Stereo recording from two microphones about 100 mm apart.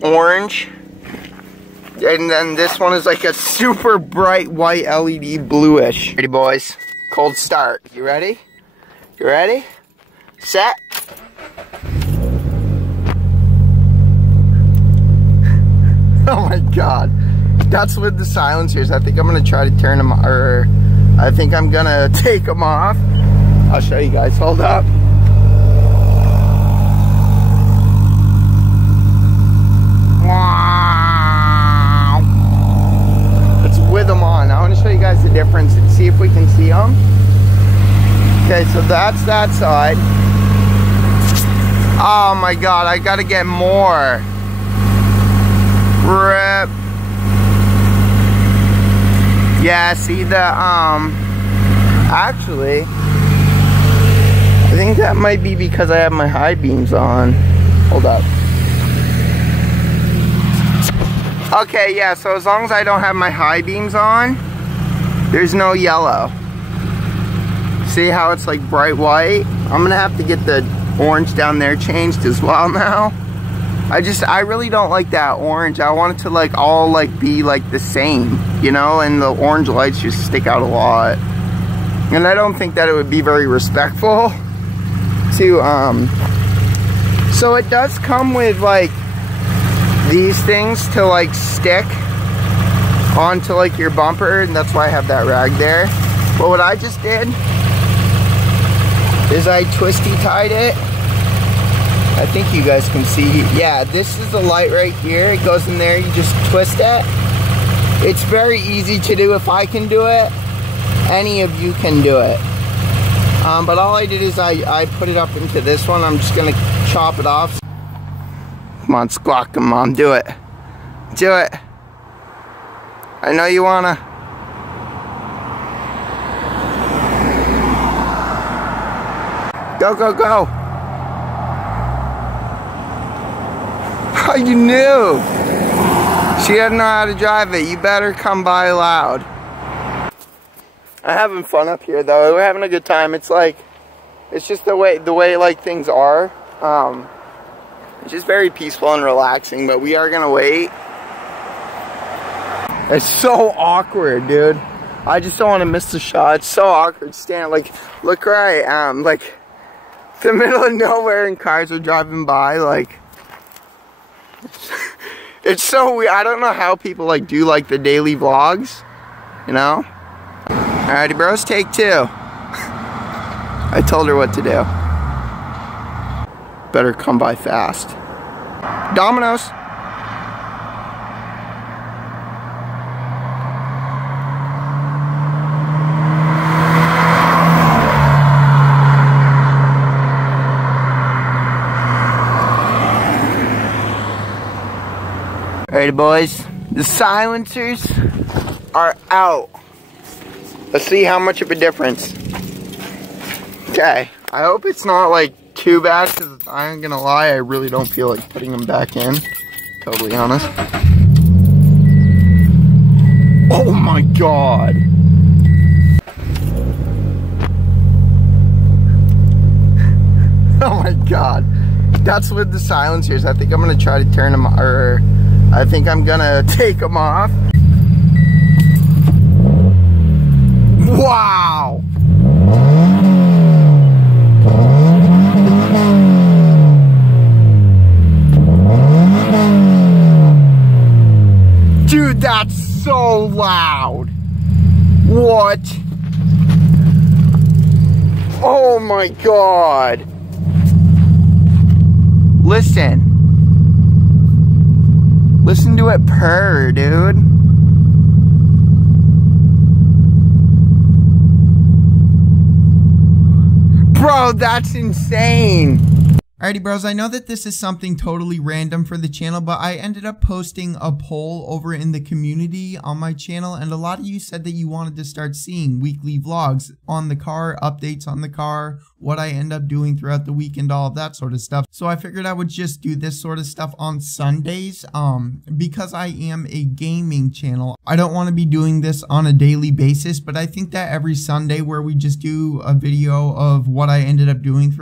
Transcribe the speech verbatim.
orange. And then this one is like a super bright white L E D bluish. Ready, boys? Cold start. You ready? You ready? Set. Oh my god. That's with the silencers. I think I'm gonna try to turn them, or I think I'm gonna take them off. I'll show you guys. Hold up. With them on. I want to show you guys the difference and see if we can see them. Okay, so that's that side. Oh my god, I gotta get more. Rip. Yeah, see the, um, actually, I think that might be because I have my high beams on. Hold up. Okay, yeah, so as long as I don't have my high beams on, there's no yellow. See how it's like bright white? I'm gonna have to get the orange down there changed as well now. I just, I really don't like that orange. I want it to like all like be like the same, you know, and the orange lights just stick out a lot. And I don't think that it would be very respectful to, um, so it does come with like these things to like stick onto like your bumper, and that's why I have that rag there. But what I just did is I twisty tied it. I think you guys can see. Yeah, this is the light right here. It goes in there, you just twist it. It's very easy to do. If I can do it, any of you can do it. Um, but all I did is I, I put it up into this one. I'm just gonna chop it off. Come on, squawk, come on, do it. Do it. I know you wanna. Go, go, go. Oh, you knew. She doesn't know how to drive it. You better come by loud. I'm having fun up here though. We're having a good time. It's like, it's just the way, the way like things are. Um, It's just very peaceful and relaxing, but we are gonna wait. It's so awkward, dude. I just don't want to miss the shot. It's so awkward standing, like, look where I am, like, the middle of nowhere and cars are driving by, like, it's so weird. I don't know how people, like, do, like, the daily vlogs, you know? Alrighty, bros, take two. I told her what to do. Better come by fast. Domino's. Alrighty, boys. The silencers are out. Let's see how much of a difference. Okay. I hope it's not like too bad, because I ain't gonna lie, I really don't feel like putting them back in. Totally honest. Oh my god. Oh my god. That's with the silencers. I think I'm gonna try to turn them, or I think I'm gonna take them off. Wow. Dude, that's so loud. What? Oh my god. Listen. Listen to it purr, dude. Bro, that's insane. Alrighty, bros, I know that this is something totally random for the channel, but I ended up posting a poll over in the community on my channel, and a lot of you said that you wanted to start seeing weekly vlogs on the car, updates on the car, what I end up doing throughout the week, and all of that sort of stuff. So I figured I would just do this sort of stuff on Sundays, um, because I am a gaming channel. I don't want to be doing this on a daily basis, but I think that every Sunday where we just do a video of what I ended up doing throughout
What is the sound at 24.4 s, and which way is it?
Speech, 10° left (ahead or behind).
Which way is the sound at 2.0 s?
10° left (ahead or behind).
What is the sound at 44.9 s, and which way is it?
Vehicle, 20° left (ahead or behind).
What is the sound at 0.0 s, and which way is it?
Speech, centre (ahead or behind).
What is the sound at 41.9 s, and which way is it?
Speech, 10° left (ahead or behind).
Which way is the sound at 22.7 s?
Centre (ahead or behind).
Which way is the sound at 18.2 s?
45° left (ahead or behind).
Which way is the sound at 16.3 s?
15° right (ahead or behind).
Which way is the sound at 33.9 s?
Centre (ahead or behind).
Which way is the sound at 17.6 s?
35° left (ahead or behind).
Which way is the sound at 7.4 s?
30° right (ahead or behind).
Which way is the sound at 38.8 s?
20° left (ahead or behind).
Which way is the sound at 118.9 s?
Centre (ahead or behind).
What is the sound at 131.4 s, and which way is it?
Vehicle, 5° left (ahead or behind).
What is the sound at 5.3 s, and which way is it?
Speech, 5° left (ahead or behind).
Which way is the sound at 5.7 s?
15° left (ahead or behind).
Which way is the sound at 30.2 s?
20° left (ahead or behind).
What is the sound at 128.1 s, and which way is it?
Vehicle, 35° right (ahead or behind).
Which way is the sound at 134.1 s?
Centre (ahead or behind).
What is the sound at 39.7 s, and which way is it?
Speech, 5° left (ahead or behind).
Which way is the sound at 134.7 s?
5° right (ahead or behind).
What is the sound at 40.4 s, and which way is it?
Vehicle, 5° left (ahead or behind).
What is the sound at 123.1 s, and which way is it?
Speech, centre (ahead or behind).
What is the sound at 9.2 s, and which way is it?
Speech, 20° right (ahead or behind).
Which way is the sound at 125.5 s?
55° right (ahead or behind).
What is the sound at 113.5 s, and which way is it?
Speech, 70° left (ahead or behind).